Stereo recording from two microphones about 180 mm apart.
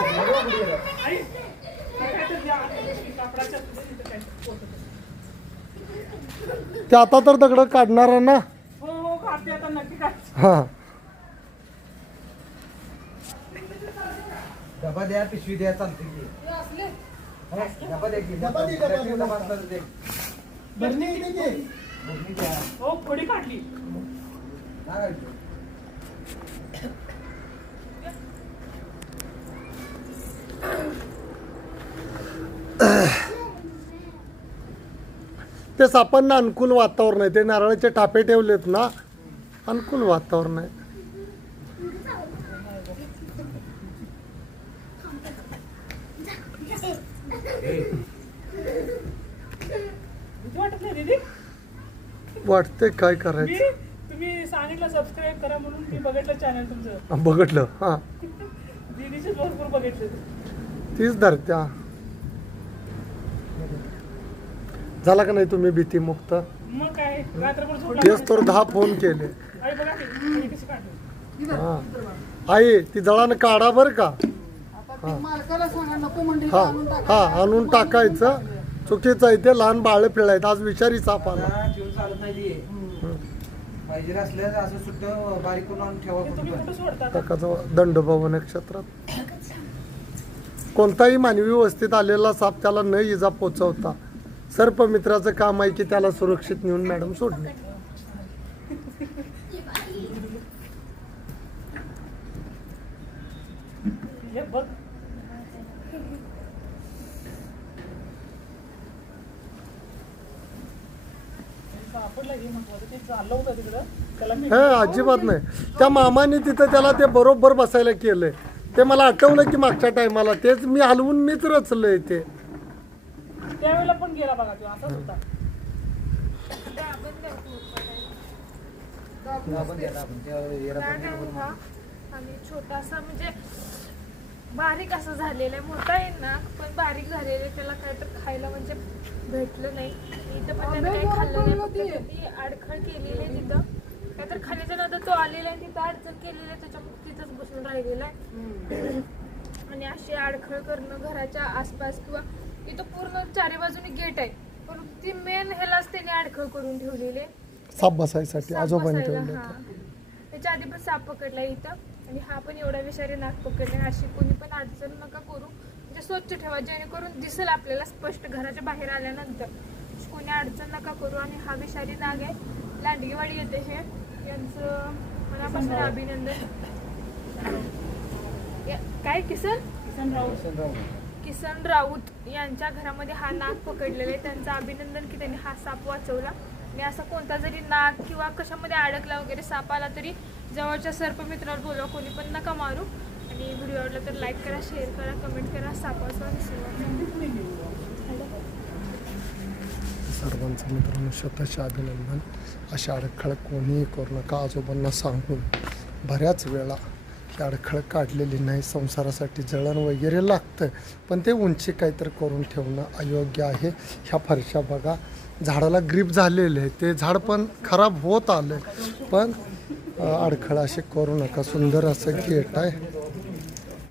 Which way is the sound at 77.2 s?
Centre (ahead or behind).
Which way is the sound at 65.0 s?
Centre (ahead or behind).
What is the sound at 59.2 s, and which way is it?
Speech, 45° left (ahead or behind).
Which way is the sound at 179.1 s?
10° right (ahead or behind).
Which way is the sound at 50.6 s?
40° left (ahead or behind).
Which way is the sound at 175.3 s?
15° right (ahead or behind).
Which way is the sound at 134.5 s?
15° right (ahead or behind).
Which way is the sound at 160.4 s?
20° right (ahead or behind).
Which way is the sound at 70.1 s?
15° left (ahead or behind).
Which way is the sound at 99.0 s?
45° left (ahead or behind).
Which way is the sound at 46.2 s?
65° left (ahead or behind).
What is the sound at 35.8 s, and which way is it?
Speech, 5° right (ahead or behind).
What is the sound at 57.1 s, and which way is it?
A man's voice, 5° right (ahead or behind).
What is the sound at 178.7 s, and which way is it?
A woman's voice, 10° right (ahead or behind).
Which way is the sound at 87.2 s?
5° right (ahead or behind).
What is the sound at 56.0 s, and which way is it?
Speech, 45° left (ahead or behind).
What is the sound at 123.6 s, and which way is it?
Speech, 30° left (ahead or behind).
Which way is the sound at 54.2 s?
45° left (ahead or behind).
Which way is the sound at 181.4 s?
10° right (ahead or behind).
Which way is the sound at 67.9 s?
15° left (ahead or behind).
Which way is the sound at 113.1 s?
35° left (ahead or behind).